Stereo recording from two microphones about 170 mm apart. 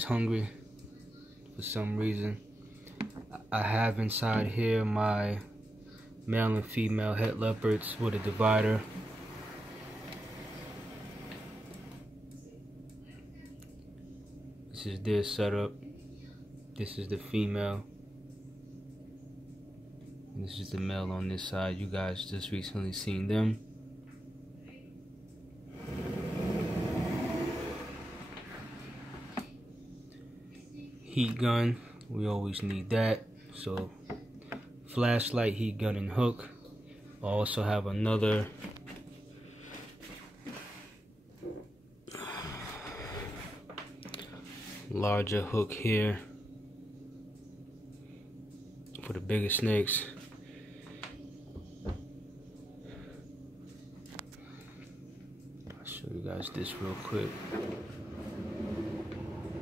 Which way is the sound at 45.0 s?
15° left (ahead or behind).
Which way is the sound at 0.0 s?
5° right (ahead or behind).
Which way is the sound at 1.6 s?
10° right (ahead or behind).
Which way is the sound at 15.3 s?
Centre (ahead or behind).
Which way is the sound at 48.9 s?
5° left (ahead or behind).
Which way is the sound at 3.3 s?
10° right (ahead or behind).